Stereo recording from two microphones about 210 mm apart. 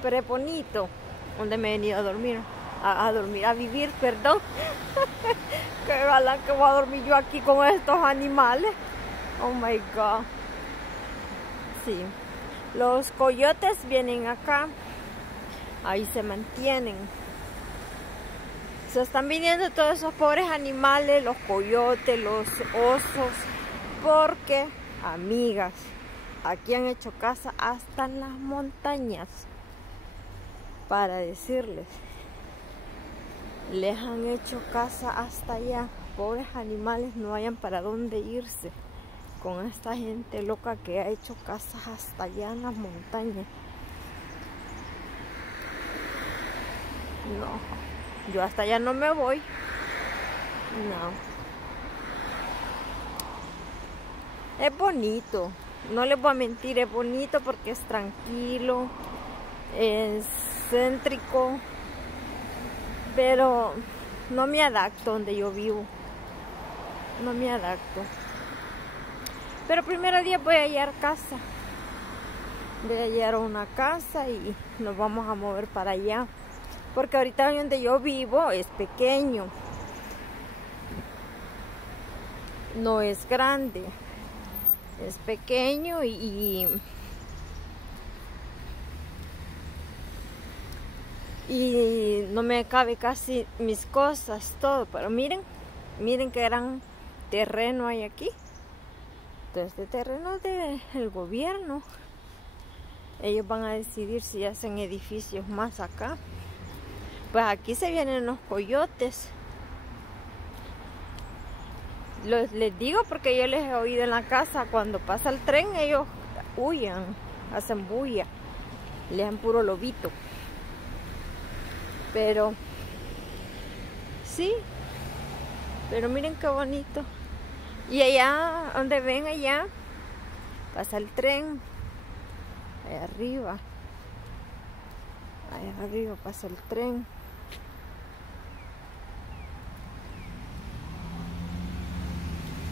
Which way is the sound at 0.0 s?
15° left (ahead or behind).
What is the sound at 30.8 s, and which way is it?
Speech, 15° left (ahead or behind).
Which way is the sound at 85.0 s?
5° left (ahead or behind).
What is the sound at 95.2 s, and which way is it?
Speech, 10° left (ahead or behind).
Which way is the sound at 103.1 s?
10° left (ahead or behind).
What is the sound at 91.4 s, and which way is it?
Speech, 15° left (ahead or behind).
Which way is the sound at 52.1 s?
60° left (ahead or behind).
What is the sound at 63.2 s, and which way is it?
Speech, 10° left (ahead or behind).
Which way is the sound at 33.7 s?
5° left (ahead or behind).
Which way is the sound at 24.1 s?
10° left (ahead or behind).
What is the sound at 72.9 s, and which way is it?
Speech, 15° left (ahead or behind).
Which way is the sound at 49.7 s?
55° left (ahead or behind).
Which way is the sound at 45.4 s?
55° left (ahead or behind).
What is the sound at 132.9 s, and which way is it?
Speech, 15° left (ahead or behind).